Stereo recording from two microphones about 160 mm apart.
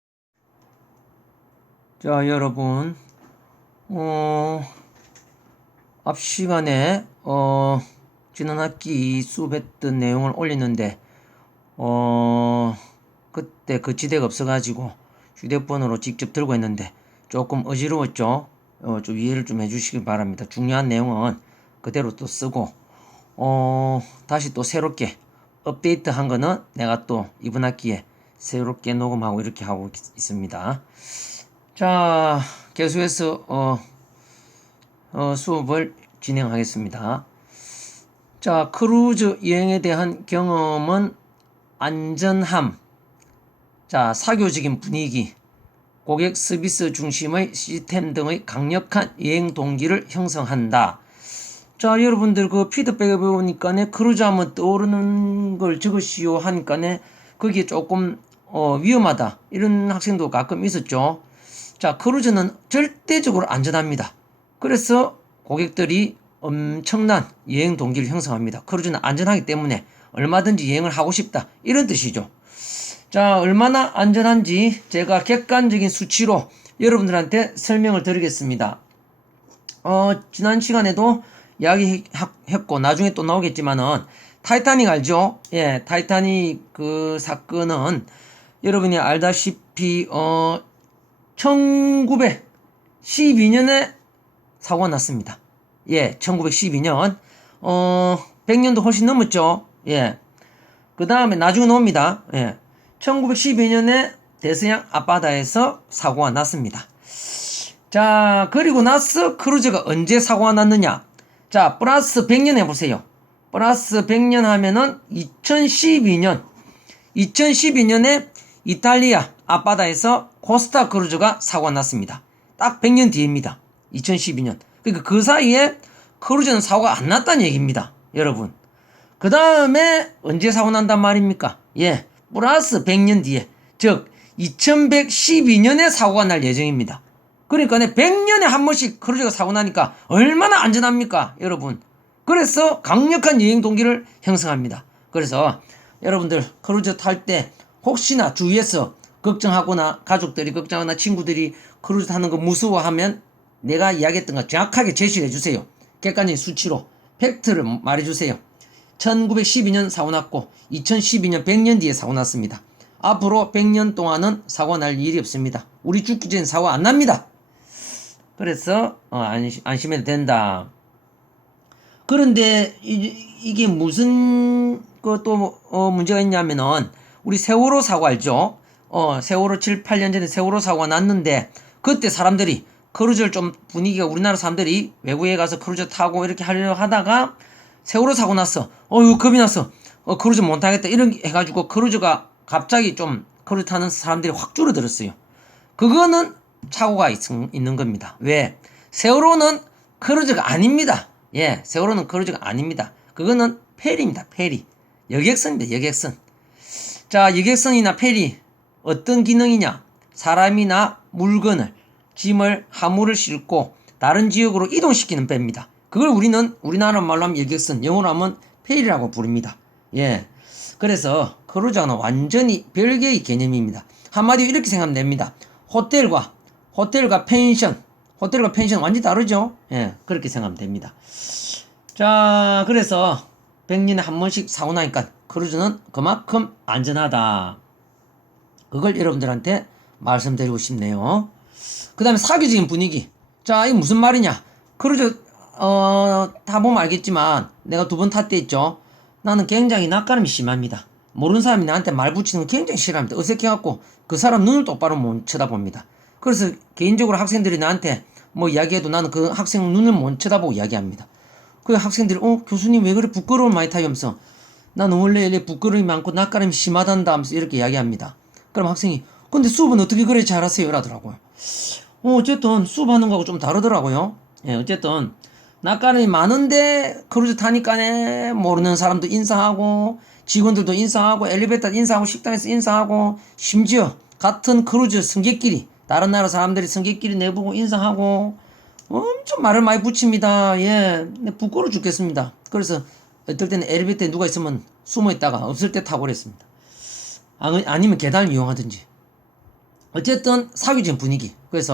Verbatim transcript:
자, 여러분, 어, 앞 시간에, 어, 지난 학기 수업했던 내용을 올렸는데, 어, 그때 그 지대가 없어가지고 휴대폰으로 직접 들고 했는데, 조금 어지러웠죠? 어, 좀 이해를 좀 해주시기 바랍니다. 중요한 내용은 그대로 또 쓰고, 어, 다시 또 새롭게 업데이트 한 거는 내가 또 이번 학기에 새롭게 녹음하고 이렇게 하고 있습니다. 자, 계속해서 어, 어, 수업을 진행하겠습니다. 자, 크루즈 여행에 대한 경험은 안전함, 자, 사교적인 분위기, 고객 서비스 중심의 시스템 등의 강력한 여행 동기를 형성한다. 자, 여러분들 그 피드백에 보니까네 크루즈 하면 떠오르는 걸 적으시오 하니까네 그게 조금 어, 위험하다 이런 학생도 가끔 있었죠. 자, 크루즈는 절대적으로 안전합니다. 그래서 고객들이 엄청난 여행 동기를 형성합니다. 크루즈는 안전하기 때문에 얼마든지 여행을 하고 싶다 이런 뜻이죠. 자, 얼마나 안전한지 제가 객관적인 수치로 여러분들한테 설명을 드리겠습니다. 어, 지난 시간에도 이야기했고 나중에 또 나오겠지만은 타이타닉 알죠? 예, 타이타닉 그 사건은 여러분이 알다시피 어 천구백십이 년에 사고가 났습니다. 예, 천구백십이 년. 어, 백 년도 훨씬 넘었죠. 예. 그 다음에 나중에 나옵니다. 예. 천구백십이 년에 대서양 앞바다에서 사고가 났습니다. 자, 그리고 나서 크루즈가 언제 사고가 났느냐? 자, 플러스 백 년 해보세요. 플러스 백 년 하면은 이천십이 년. 이천십이 년에 이탈리아 앞바다에서 코스타 크루즈가 사고가 났습니다. 딱 백 년 뒤입니다. 이천십이 년. 그러니까 그 사이에 크루즈는 사고가 안 났다는 얘기입니다. 여러분. 그 다음에 언제 사고 난단 말입니까? 예. 플러스 백 년 뒤에. 즉, 이천백십이 년에 사고가 날 예정입니다. 그러니까 백 년에 한 번씩 크루즈가 사고 나니까 얼마나 안전합니까? 여러분. 그래서 강력한 여행 동기를 형성합니다. 그래서 여러분들 크루즈 탈 때 혹시나 주위에서 걱정하거나 가족들이 걱정하거나 친구들이 크루즈 타는 거 무서워하면 내가 이야기했던 거 정확하게 제시해 주세요. 객관적인 수치로 팩트를 말해 주세요. 천구백십이 년 사고 났고 이천십이 년 백 년 뒤에 사고 났습니다. 앞으로 백 년 동안은 사고 날 일이 없습니다. 우리 죽기 전에 사고 안 납니다. 그래서 어, 안심, 안심해도 된다. 그런데 이, 이게 무슨 또 어, 문제가 있냐면은 우리 세월호 사고 알죠? 어, 세월호 칠, 팔 년 전에 세월호 사고가 났는데 그때 사람들이 크루즈를 좀 분위기가 우리나라 사람들이 외국에 가서 크루즈 타고 이렇게 하려고 하다가 세월호 사고 났어. 어휴 겁이 났어. 어, 크루즈 못 타겠다. 이런 게 해가지고 크루즈가 갑자기 좀 크루즈 타는 사람들이 확 줄어들었어요. 그거는 착오가 있, 있는 겁니다. 왜? 세월호는 크루즈가 아닙니다. 예, 세월호는 크루즈가 아닙니다. 그거는 페리입니다. 페리. 여객선입니다. 여객선. 자, 여객선이나 페리 어떤 기능이냐? 사람이나 물건을, 짐을, 화물을 싣고 다른 지역으로 이동시키는 배입니다. 그걸 우리는 우리나라 말로 하면 여객선, 영어로 하면 페리라고 부릅니다. 예. 그래서 크루즈는 완전히 별개의 개념입니다. 한마디로 이렇게 생각하면 됩니다. 호텔과 호텔과 펜션, 호텔과 펜션 완전히 다르죠? 예, 그렇게 생각하면 됩니다. 자, 그래서 백 년에 한 번씩 사고 나니까 크루즈는 그만큼 안전하다. 그걸 여러분들한테 말씀드리고 싶네요. 그 다음에 사교적인 분위기. 자, 이게 무슨 말이냐? 크루즈, 어, 타보면 알겠지만, 내가 두 번 탔대 있죠? 나는 굉장히 낯가림이 심합니다. 모르는 사람이 나한테 말 붙이는 거 굉장히 싫어합니다. 어색해갖고 그 사람 눈을 똑바로 못 쳐다봅니다. 그래서 개인적으로 학생들이 나한테 뭐 이야기해도 나는 그 학생 눈을 못 쳐다보고 이야기합니다. 그 학생들이 어 교수님 왜 그래 부끄러움 많이 타요 하면서 나는 원래 부끄러움이 많고 낯가림이 심하단다 하면서 이렇게 이야기합니다. 그럼 학생이 근데 수업은 어떻게 그래 잘하세요? 이러더라고요. 어, 어쨌든 수업하는 거하고 좀 다르더라고요. 예, 어쨌든 낯가림이 많은데 크루즈 타니까 모르는 사람도 인사하고 직원들도 인사하고 엘리베이터 인사하고 식당에서 인사하고 심지어 같은 크루즈 승객끼리 다른 나라 사람들이 승객끼리 내보고 인사하고 엄청 말을 많이 붙입니다. 예, 부끄러워 죽겠습니다. 그래서 어떨 때는 엘리베이터에 누가 있으면 숨어있다가 없을 때 타고 그랬습니다. 아니면 계단을 이용하든지. 어쨌든 사교적인 분위기. 그래서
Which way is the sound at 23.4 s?
5° left (ahead or behind).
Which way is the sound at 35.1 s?
5° left (ahead or behind).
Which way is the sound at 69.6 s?
Centre (ahead or behind).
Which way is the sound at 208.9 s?
Centre (ahead or behind).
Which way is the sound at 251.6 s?
25° right (ahead or behind).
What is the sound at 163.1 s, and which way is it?
Speech, 25° right (ahead or behind).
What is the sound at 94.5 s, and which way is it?
Speech, 10° left (ahead or behind).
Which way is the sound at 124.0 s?
Centre (ahead or behind).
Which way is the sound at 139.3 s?
10° left (ahead or behind).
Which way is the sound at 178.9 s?
Centre (ahead or behind).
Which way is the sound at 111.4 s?
5° right (ahead or behind).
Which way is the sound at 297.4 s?
30° right (ahead or behind).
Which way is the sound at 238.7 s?
30° right (ahead or behind).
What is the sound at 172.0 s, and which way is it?
Speech, 30° right (ahead or behind).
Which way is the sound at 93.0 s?
10° right (ahead or behind).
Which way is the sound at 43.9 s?
Centre (ahead or behind).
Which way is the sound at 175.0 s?
10° right (ahead or behind).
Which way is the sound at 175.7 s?
15° left (ahead or behind).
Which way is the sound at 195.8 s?
Centre (ahead or behind).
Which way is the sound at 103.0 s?
15° right (ahead or behind).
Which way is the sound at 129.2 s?
5° right (ahead or behind).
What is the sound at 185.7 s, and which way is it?
Speech, centre (ahead or behind).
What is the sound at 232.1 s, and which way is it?
Speech, 30° right (ahead or behind).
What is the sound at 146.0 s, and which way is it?
Speech, 20° right (ahead or behind).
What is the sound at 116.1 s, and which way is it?
Speech, 10° right (ahead or behind).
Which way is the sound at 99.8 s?
Centre (ahead or behind).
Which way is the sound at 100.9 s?
10° right (ahead or behind).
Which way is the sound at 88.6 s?
15° left (ahead or behind).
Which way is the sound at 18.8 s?
20° left (ahead or behind).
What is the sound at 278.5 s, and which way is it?
Speech, 20° right (ahead or behind).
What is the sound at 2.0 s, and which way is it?
Speech, 15° left (ahead or behind).